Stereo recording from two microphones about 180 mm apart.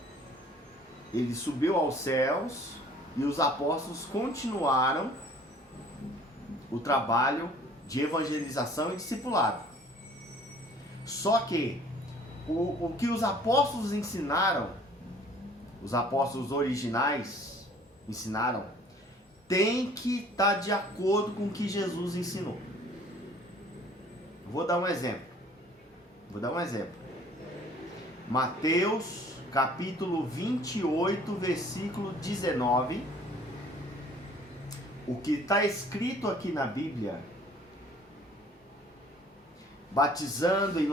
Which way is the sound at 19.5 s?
20° left (ahead or behind).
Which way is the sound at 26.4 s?
20° left (ahead or behind).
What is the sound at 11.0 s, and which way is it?
Speech, 20° left (ahead or behind).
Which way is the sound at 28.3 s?
20° left (ahead or behind).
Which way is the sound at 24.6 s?
20° left (ahead or behind).